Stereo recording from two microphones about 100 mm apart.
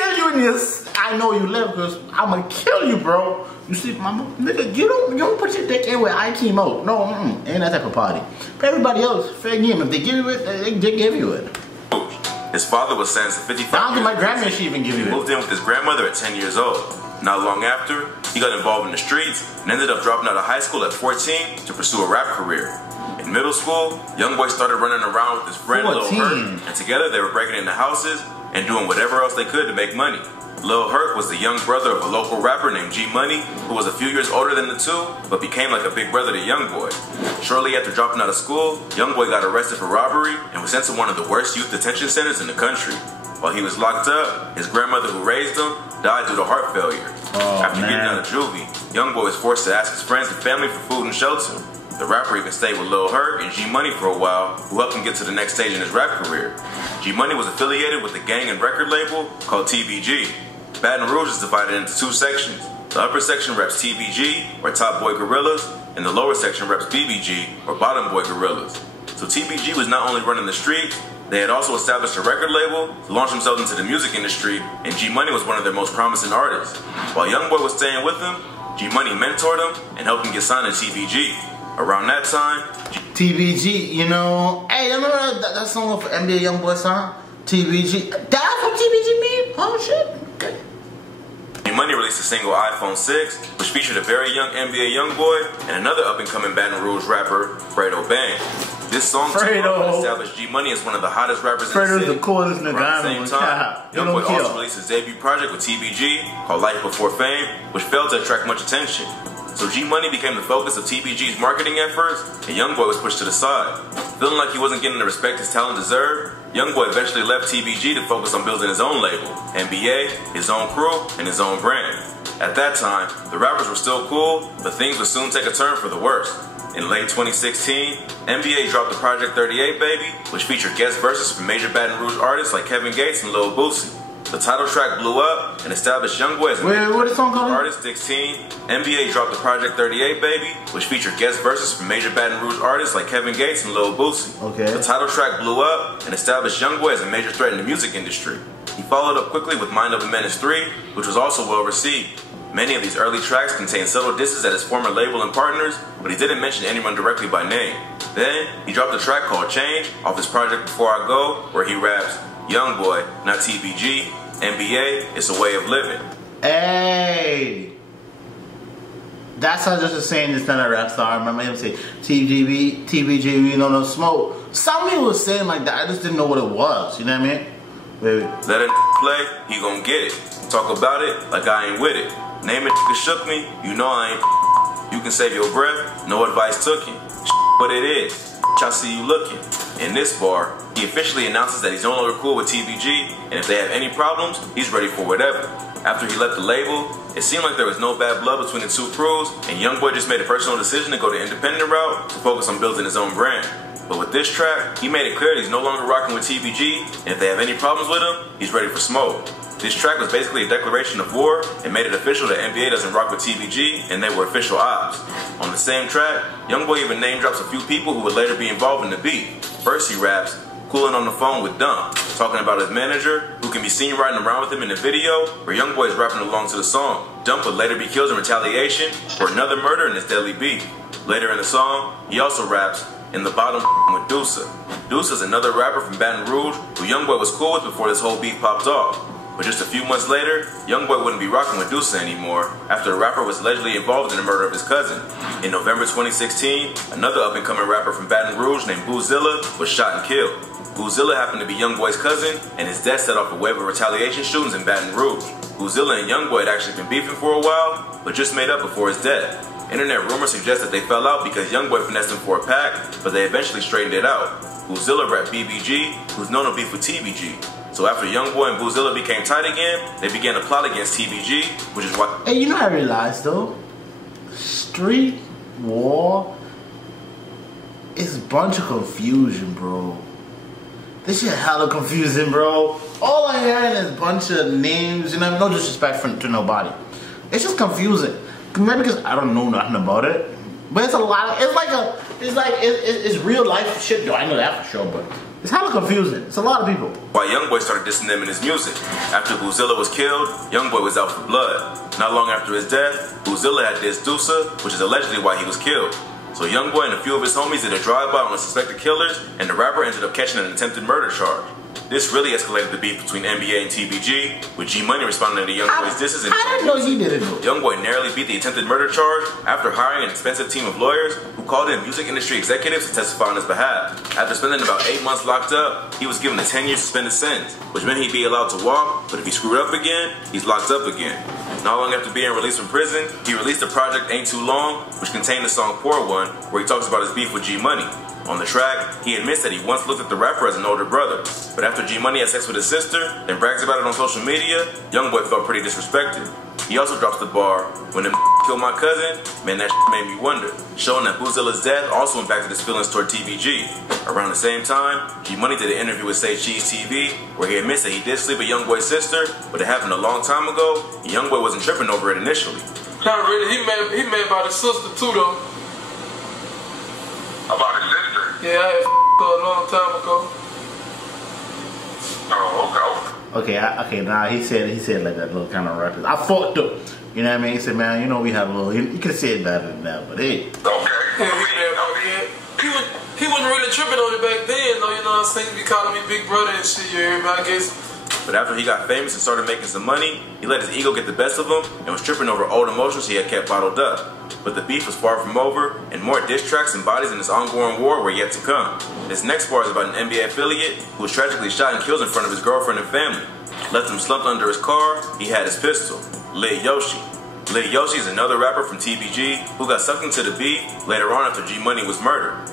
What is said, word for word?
kill you in this. I know you left because I'm gonna kill you, bro. You see, mama, nigga, you don't, you don't put your dick in with I chemo. No, mm-mm, ain't that type of party. But everybody else, fair game. If they give you it, they, they give you it. His father was sentenced to fifty-five years. I don't think my grandma should even give you it. He moved in with his grandmother at ten years old. Not long after, he got involved in the streets and ended up dropping out of high school at fourteen to pursue a rap career. In middle school, young boy started running around with his friend Lil Herc, and together they were breaking into houses and doing whatever else they could to make money. Lil Herc was the young brother of a local rapper named G Money, who was a few years older than the two, but became like a big brother to Young Boy. Shortly after dropping out of school, Young Boy got arrested for robbery and was sent to one of the worst youth detention centers in the country. While he was locked up, his grandmother who raised him died due to heart failure. Oh, after man. getting out of juvie, Young Boy was forced to ask his friends and family for food and shelter. The rapper even stayed with Lil Herc and G Money for a while, who helped him get to the next stage in his rap career. G Money was affiliated with a gang and record label called T V G. Baton Rouge is divided into two sections. The upper section reps T V G, or Top Boy Gorillas, and the lower section reps B B G, or Bottom Boy Gorillas. So T B G was not only running the streets, they had also established a record label to launch themselves into the music industry, and G Money was one of their most promising artists. While Young Boy was staying with them, G Money mentored him and helped him get signed to T V G. Around that time, T V G, you know, hey, remember that, that song of N B A Youngboy song? T V G, that's what T V G mean? Oh shit. Okay. G Money released a single iPhone six, which featured a very young N B A Youngboy and another up-and-coming Baton Rouge rapper, Fredo Bang. This song established G Money as one of the hottest rappers Fredo's in the city. the coolest nigga. Around the same time, Young Boy also released his debut project with T V G called Life Before Fame, which failed to attract much attention. So G Money became the focus of T V G's marketing efforts, and Young Boy was pushed to the side. Feeling like he wasn't getting the respect his talent deserved, Young Boy eventually left T V G to focus on building his own label, N B A, his own crew, and his own brand. At that time, the rappers were still cool, but things would soon take a turn for the worse. In late twenty sixteen, N B A dropped the Project thirty-eight Baby, which featured guest verses from major Baton Rouge artists like Kevin Gates and Lil Boosie. The title track blew up and established Young Boy as a Wait, what is song called? Artist sixteen. N B A dropped the Project thirty-eight Baby, which featured guest verses from major Baton Rouge artists like Kevin Gates and Lil Boosie. Okay. The title track blew up and established Young Boy as a major threat in the music industry. He followed up quickly with Mind of a Menace three, which was also well received. Many of these early tracks contained subtle disses at his former label and partners, but he didn't mention anyone directly by name. Then, he dropped a track called Change off his project Before I Go, where he raps, Young Boy, not T V G, N B A, it's a way of living. Hey! That's how just saying it's not a rap star. I remember him saying, T V G, T V G, we don't know smoke. Some people were saying like that, I just didn't know what it was, you know what I mean? Wait, wait. Let it play, he gon' get it. Talk about it like I ain't with it. Name it shook me, you know I ain't. You can save your breath, no advice took him. What it is, I see you looking. In this bar, he officially announces that he's no longer cool with T V G, and if they have any problems, he's ready for whatever. After he left the label, it seemed like there was no bad blood between the two crews, and Young Boy just made a personal decision to go the independent route to focus on building his own brand. But with this track, he made it clear that he's no longer rocking with T V G, and if they have any problems with him, he's ready for smoke. This track was basically a declaration of war and made it official that N B A doesn't rock with T V G and they were official ops. On the same track, Young Boy even name drops a few people who would later be involved in the beat. First he raps, cooling on the phone with Dump, talking about his manager, who can be seen riding around with him in the video, where YoungBoy is rapping along to the song. Dump would later be killed in retaliation for another murder in his deadly beef. Later in the song, he also raps in the bottom with Deusa. Deusa is another rapper from Baton Rouge who YoungBoy was cool with before this whole beef popped off. But just a few months later, YoungBoy wouldn't be rocking with Deusa anymore after the rapper was allegedly involved in the murder of his cousin. In November twenty sixteen, another up-and-coming rapper from Baton Rouge named Boozilla was shot and killed. Boozilla happened to be YoungBoy's cousin, and his death set off a wave of retaliation shootings in Baton Rouge. Boozilla and YoungBoy had actually been beefing for a while, but just made up before his death. Internet rumors suggest that they fell out because YoungBoy finessed him for a pack, but they eventually straightened it out. Boozilla rapped B B G, who's known to beef with T B G. So after YoungBoy and Boozilla became tight again, they began to plot against T B G, which is why... Hey, you know how I realized though? Street war is a bunch of confusion, bro. This shit hella confusing, bro. All I heard is a bunch of names, you know, no disrespect for, to nobody. It's just confusing. Maybe because I don't know nothing about it. But it's a lot of, it's like a, it's like, it, it, it's real life shit, though. I know that for sure, but it's hella confusing. It's a lot of people. Why YoungBoy started dissing them in his music. After Boozilla was killed, YoungBoy was out for blood. Not long after his death, Boozilla had dissed Deusa, which is allegedly why he was killed. So YoungBoy and a few of his homies did a drive-by on the suspected killers, and the rapper ended up catching an attempted murder charge. This really escalated the beef between N B A and T B G, with G Money responding to YoungBoy's disses. And I didn't know he did it. YoungBoy narrowly beat the attempted murder charge after hiring an expensive team of lawyers who called in music industry executives to testify on his behalf. After spending about eight months locked up, he was given a ten-year suspended sentence, which meant he'd be allowed to walk, but if he screwed up again, he's locked up again. Not long after being released from prison, he released a project Ain't Too Long, which contained the song Poor One, where he talks about his beef with G Money. On the track, he admits that he once looked at the rapper as an older brother, but after G Money had sex with his sister, then brags about it on social media, YoungBoy felt pretty disrespected. He also drops the bar, when them killed my cousin, man that made me wonder, showing that Boozilla's death also impacted his feelings toward T B G. Around the same time, G Money did an interview with Say Cheese T V, where he admits that he did sleep with YoungBoy's sister, but it happened a long time ago, and YoungBoy wasn't tripping over it initially. Not really, he mad, he mad about his sister too though. About his sister? Yeah, I had f***ed her a long time ago. Oh, okay. Okay, I, okay, nah, he said, he said like that little kind of reckless. I fucked up. You know what I mean? He said, man, you know, we have a little, you, you could have said better than that, but hey. Okay. Yeah, he, man, he, was, he wasn't really tripping on it back then, though, you know what I'm saying? He be calling me big brother and shit, you hear me? I guess. But after he got famous and started making some money, he let his ego get the best of him and was tripping over old emotions he had kept bottled up. But the beef was far from over, and more diss tracks and bodies in this ongoing war were yet to come. This next bar is about an N B A affiliate who was tragically shot and killed in front of his girlfriend and family. Left him slumped under his car, he had his pistol. Lil Yoshi. Lil Yoshi is another rapper from T B G who got sucked into the beef later on after G Money was murdered.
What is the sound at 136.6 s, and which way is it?
A man's voice, 10° left (ahead or behind).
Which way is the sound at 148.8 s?
Centre (ahead or behind).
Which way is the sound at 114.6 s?
Centre (ahead or behind).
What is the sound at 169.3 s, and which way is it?
A man's voice, 10° left (ahead or behind).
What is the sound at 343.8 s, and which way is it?
Speech, centre (ahead or behind).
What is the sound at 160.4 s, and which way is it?
Speech, centre (ahead or behind).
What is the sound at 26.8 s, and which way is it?
Speech, centre (ahead or behind).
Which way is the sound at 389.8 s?
Centre (ahead or behind).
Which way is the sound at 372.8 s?
20° left (ahead or behind).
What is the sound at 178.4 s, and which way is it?
Speech, centre (ahead or behind).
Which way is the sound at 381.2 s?
Centre (ahead or behind).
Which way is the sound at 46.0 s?
Centre (ahead or behind).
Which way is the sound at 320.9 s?
Centre (ahead or behind).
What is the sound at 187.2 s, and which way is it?
Music, centre (ahead or behind).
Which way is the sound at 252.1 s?
Centre (ahead or behind).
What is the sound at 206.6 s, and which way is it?
Speech, centre (ahead or behind).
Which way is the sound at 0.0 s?
15° left (ahead or behind).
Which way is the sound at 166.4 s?
15° left (ahead or behind).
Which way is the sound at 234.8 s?
Centre (ahead or behind).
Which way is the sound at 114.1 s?
Centre (ahead or behind).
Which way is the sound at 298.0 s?
Centre (ahead or behind).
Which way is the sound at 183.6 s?
Centre (ahead or behind).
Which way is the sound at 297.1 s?
Centre (ahead or behind).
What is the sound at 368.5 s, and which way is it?
A man's voice, centre (ahead or behind).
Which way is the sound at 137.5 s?
Centre (ahead or behind).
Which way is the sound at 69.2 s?
Centre (ahead or behind).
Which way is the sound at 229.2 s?
Centre (ahead or behind).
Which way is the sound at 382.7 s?
Centre (ahead or behind).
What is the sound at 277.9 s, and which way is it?
A man's voice, 10° left (ahead or behind).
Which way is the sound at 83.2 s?
10° left (ahead or behind).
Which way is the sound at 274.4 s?
15° left (ahead or behind).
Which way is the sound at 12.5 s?
Centre (ahead or behind).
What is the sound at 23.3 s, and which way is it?
Speech, centre (ahead or behind).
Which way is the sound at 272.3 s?
10° left (ahead or behind).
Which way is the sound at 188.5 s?
Centre (ahead or behind).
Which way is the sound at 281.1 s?
10° left (ahead or behind).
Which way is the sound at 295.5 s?
15° left (ahead or behind).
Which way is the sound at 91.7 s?
Centre (ahead or behind).